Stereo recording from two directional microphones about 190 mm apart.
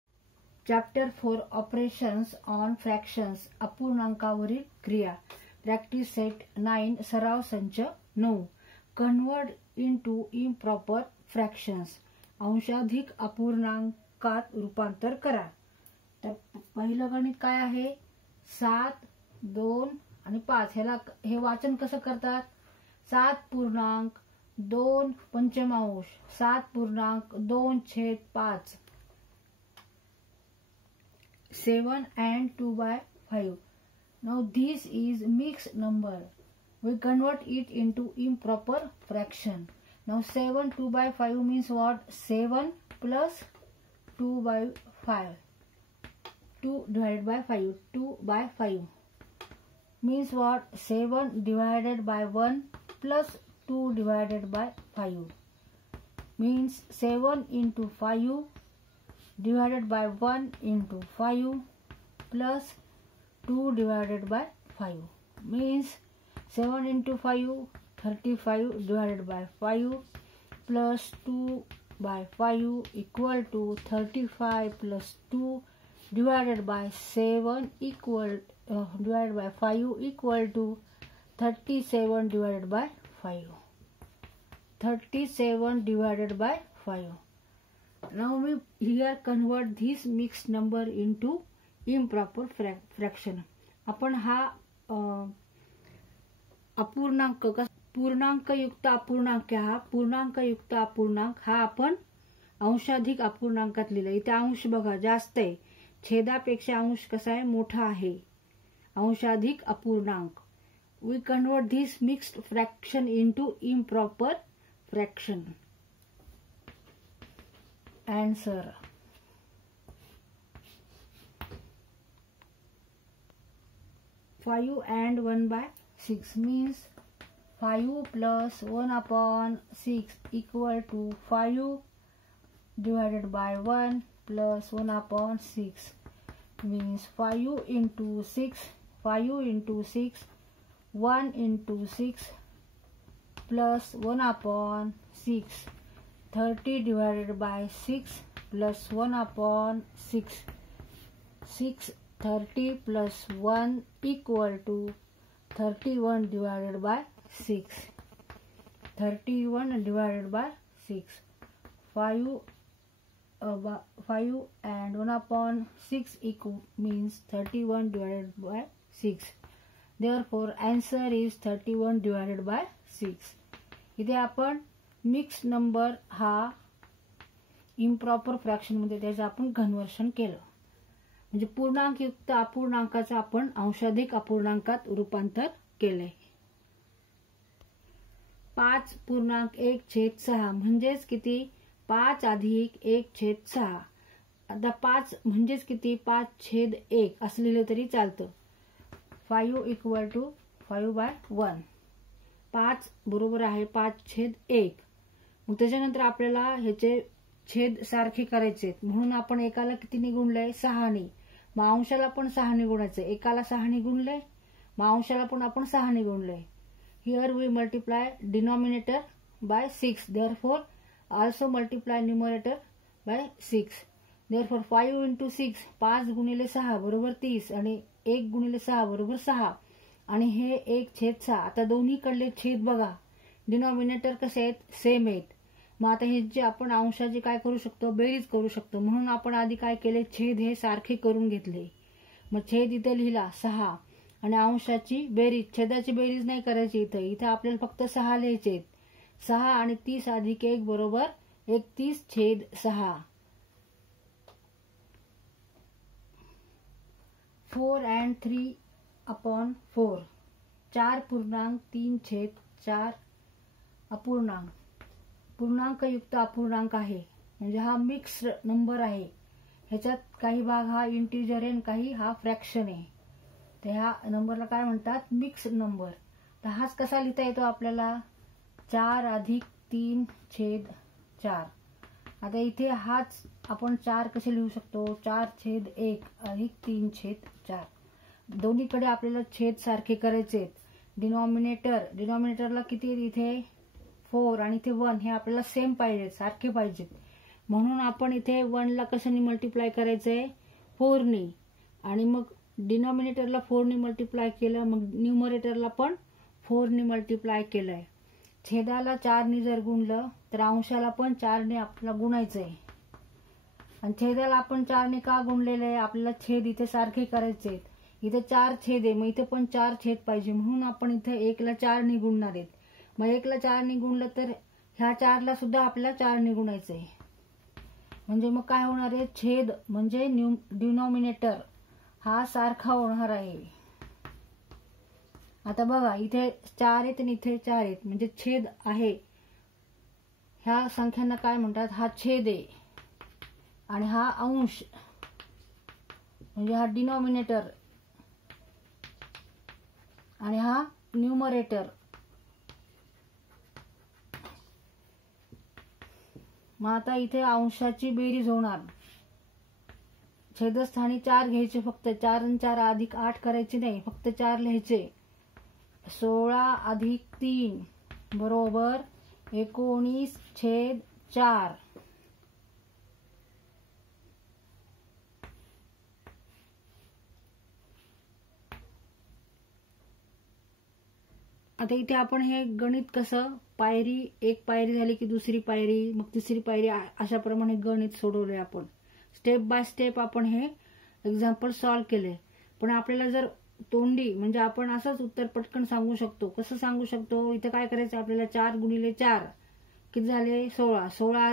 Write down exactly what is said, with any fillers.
Chapter four operations on fractions अपूर्णांकावरील क्रिया. Practice set nine सराव संच नऊ. Convert into improper fractions. अंशाधिक अपूर्णांकात रूपांतर करा. तर पहिलं गणित काय आहे? सात दोन आणि पाच. ह्याला हे वाचन कसं करतात? सात पूर्णांक दोन पंचमांश सात पूर्णांक दोन छेद पाच. Seven and two by five. Now this is mixed number. We convert it into improper fraction. Now seven two by five means what? seven plus two by five. two divided by five. two by five means what? seven divided by one plus two divided by five means seven into five divided by one into five plus two divided by five means seven into five thirty-five divided by five plus two by five equal to thirty-five plus two divided by seven equal uh, divided by five equal to thirty-seven divided by five. thirty-seven divided by five. Now we here convert this mixed number into improper fraction. आपण हा अपूर्णांक पूर्णांक युक्त अपूर्णांक हा पूर्णांक युक्त अपूर्णांक हा आपण अंशाधिक अपूर्णांकात लिहिला. इथे अंश बघा जास्त आहे. छेदापेक्षा अंश कसा आहे? मोठा आहे. अंशाधिक अपूर्णांक. We convert this mixed fraction into improper fraction. Answer. five and one by six means five plus one upon six equal to five divided by one plus one upon six means five into six. five into six. one into six plus one upon six. thirty divided by six plus one upon six. six thirty plus one equal to thirty-one divided by six. thirty-one divided by six. five uh, five and one upon six equal means thirty-one divided by six. Therefore answer is thirty-one divided by six. इथे आपण mix number हा improper fraction मध्ये त्याचं आपण conversion केलं. म्हणजे पूर्णांक युक्त अपूर्णांकाचं आपण अंशाधिक अपूर्णांकात रूपांतर केले. पाच पूर्णांक एक छेद सहा म्हणजेच किती? पाच अधिक एक छेद सहा. आता पाच म्हणजेच किती? पाच छेद एक असं लिहिलं तरी चालतं. Five equal to five by one. पाच बरोबर आहे पाच छेद एक. मग त्याच्यानंतर आपल्याला ह्याचे छेद सारखे करायचे म्हणून आपण एकाला कितीने गुणलंय सहाने. मग अंशाला पण सहाने गुणायचं. एकाला सहाने गुणलंय मग अंशाला पण आपण Sahane गुणलंय. Here we multiply denominator by six. Therefore also multiply numerator by six. Therefore five into six पाच गुणिले सहा बरोबर तीस आणि एक गुणिले सहा बरोबर सहा आणि हे एक छेद सहा. आता दोन्हीकडले छेद बघा डिनॉमिनेटर कसे आहेत सेम आहेत. मग आता हे जे आपण अंशाचे काय करू शकतो बेरीज करू शकतो म्हणून आपण आधी काय केले छेद हे सारखे करून घेतले. मग छेद इथे लिहिला सहा आणि अंशाची बेरीज छेदाची बेरीज नाही करायची इथं. इथं आपल्याला फक्त सहा लिहायचे. सहा आणि तीस अधिक एक बरोबर एकतीस छेद सहा. Four and three upon four. चार पूर्णांक तीन छेद चार अपूर्णांक. पूर्णांकयुक्त अपूर्णांक आहे म्हणजे हा मिक्स्ड नंबर आहे. ह्याच्यात काही भाग हा इंटिजर आहे काही हा फ्रॅक्शन आहे. तर ह्या नंबरला काय म्हणतात मिक्स्ड नंबर. तर हाच कसा लिहिता येतो आपल्याला चार अधिक तीन छेद चार. आता इथे हाच आपण चार कसे लिहू शकतो चार छेद एक अधिक तीन छेद चार. दोन्हीकडे आपल्याला छेद सारखे करायचे. डिनॉमिनेटर डिनॉमिनेटरला किती इथे फोर आणि इथे वन हे आपल्याला सेम पाहिजे सारखे पाहिजेत म्हणून आपण इथे वनला कशाने मल्टिप्लाय करायचंय फोरने आणि मग डिनॉमिनेटरला फोरने मल्टिप्लाय केलं मग न्यूमरेटरला पण फोरने मल्टिप्लाय केलंय. छेदाला चारने जर गुणलं तर अंशाला पण चारने आपल्याला गुणायचंय आणि छेदाला आपण चारने का गुणलेलं आहे आपल्याला छेद इथे सारखे करायचे. इथे चार छेद आहे मग इथे पण चार छेद पाहिजे म्हणून आपण इथे एकला चारने गुणणार आहेत. मग एकला चारने गुणलं तर ह्या चारला सुद्धा आपल्याला चारने गुणायचंय म्हणजे मग काय होणार आहे छेद म्हणजे डिनॉमिनेटर हा सारखा होणार आहे. आता बघा इथे चार आहेत आणि इथे चार आहेत म्हणजे छेद आहे. ह्या संख्यांना काय म्हणतात हा छेद आहे आणि हा अंश म्हणजे हा डिनॉमिनेटर आणि हा न्यूमरेटर. मग आता इथे अंशाची बेरीज होणार. छेदस्थानी चार घ्यायचे फक्त चार आणि चार अधिक आठ करायचे नाही फक्त चार लिहायचे. सोळा अधिक तीन बरोबर एकोणीस छेद चार. आता इथे आपण हे गणित कसं पायरी एक पायरी झाली की दुसरी पायरी मग तिसरी पायरी अशा प्रमाणे गणित सोडवले. आपण स्टेप बाय स्टेप आपण हे एक्झाम्पल सॉल्व्ह केले. पण आपल्याला जर तोंडी म्हणजे आपण असंच उत्तर पटकन सांगू शकतो. कसं सांगू शकतो इथे काय करायचं आपल्याला चार गुणिले चार किती झाले सोळा. सोळा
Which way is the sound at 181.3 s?
45° left (ahead or behind).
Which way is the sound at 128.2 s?
40° left (ahead or behind).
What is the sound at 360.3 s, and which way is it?
A woman's voice, 35° left (ahead or behind).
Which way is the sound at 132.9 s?
35° left (ahead or behind).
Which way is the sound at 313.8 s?
40° left (ahead or behind).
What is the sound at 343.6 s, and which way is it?
Speech, 30° left (ahead or behind).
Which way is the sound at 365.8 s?
40° left (ahead or behind).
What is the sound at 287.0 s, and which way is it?
Speech, 40° left (ahead or behind).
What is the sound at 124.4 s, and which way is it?
Speech, 45° left (ahead or behind).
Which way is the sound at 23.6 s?
50° left (ahead or behind).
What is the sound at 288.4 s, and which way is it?
Speech, 35° left (ahead or behind).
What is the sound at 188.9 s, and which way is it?
Speech, 45° left (ahead or behind).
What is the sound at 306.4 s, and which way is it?
Speech, 45° left (ahead or behind).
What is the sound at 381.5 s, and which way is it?
Speech, 45° left (ahead or behind).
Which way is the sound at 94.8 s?
45° left (ahead or behind).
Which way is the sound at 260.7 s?
50° left (ahead or behind).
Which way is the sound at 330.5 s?
30° left (ahead or behind).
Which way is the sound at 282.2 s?
40° left (ahead or behind).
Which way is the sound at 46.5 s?
50° left (ahead or behind).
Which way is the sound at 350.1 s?
25° left (ahead or behind).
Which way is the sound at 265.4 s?
45° left (ahead or behind).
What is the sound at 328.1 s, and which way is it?
Speech, 40° left (ahead or behind).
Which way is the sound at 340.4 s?
40° left (ahead or behind).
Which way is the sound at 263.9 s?
40° left (ahead or behind).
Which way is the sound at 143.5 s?
35° left (ahead or behind).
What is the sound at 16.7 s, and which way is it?
Speech, 20° left (ahead or behind).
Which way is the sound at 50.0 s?
40° left (ahead or behind).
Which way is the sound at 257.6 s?
50° left (ahead or behind).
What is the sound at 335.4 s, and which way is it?
Speech, 30° left (ahead or behind).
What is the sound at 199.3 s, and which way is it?
Speech, 45° left (ahead or behind).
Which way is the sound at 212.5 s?
45° left (ahead or behind).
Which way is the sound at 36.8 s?
50° left (ahead or behind).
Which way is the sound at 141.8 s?
35° left (ahead or behind).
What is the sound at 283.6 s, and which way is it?
Speech, 35° left (ahead or behind).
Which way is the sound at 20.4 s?
50° left (ahead or behind).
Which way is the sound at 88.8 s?
50° left (ahead or behind).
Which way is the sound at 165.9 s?
40° left (ahead or behind).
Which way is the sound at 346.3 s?
30° left (ahead or behind).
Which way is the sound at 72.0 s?
30° left (ahead or behind).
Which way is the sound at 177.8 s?
35° left (ahead or behind).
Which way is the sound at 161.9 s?
35° left (ahead or behind).